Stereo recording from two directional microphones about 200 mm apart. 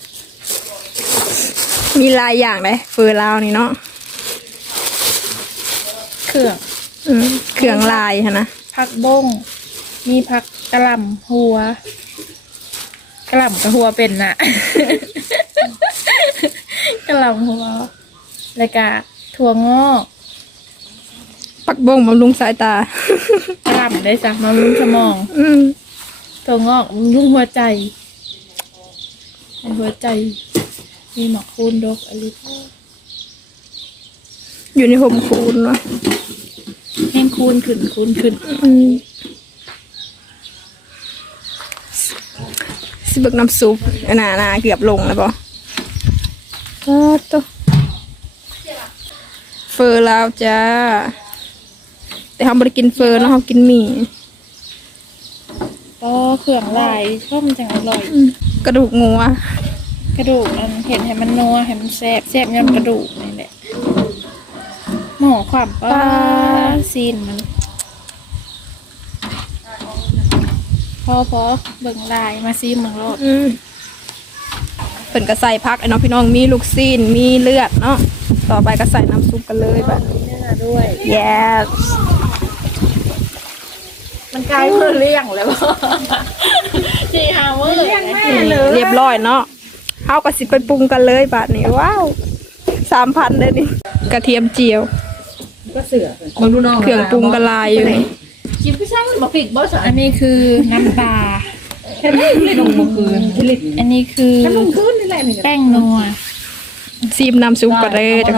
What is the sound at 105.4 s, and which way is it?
Speech, 35° left (ahead or behind).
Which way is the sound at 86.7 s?
30° left (ahead or behind).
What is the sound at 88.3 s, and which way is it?
Speech, centre (ahead or behind).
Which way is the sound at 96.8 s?
Centre (ahead or behind).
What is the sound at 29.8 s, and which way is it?
Speech, 60° left (ahead or behind).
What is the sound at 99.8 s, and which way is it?
A woman's voice, 50° left (ahead or behind).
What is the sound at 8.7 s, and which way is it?
Speech, 55° left (ahead or behind).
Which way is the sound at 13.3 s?
55° left (ahead or behind).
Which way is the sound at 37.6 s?
50° left (ahead or behind).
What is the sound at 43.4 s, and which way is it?
Speech, 15° left (ahead or behind).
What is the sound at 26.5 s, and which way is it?
Speech, 60° left (ahead or behind).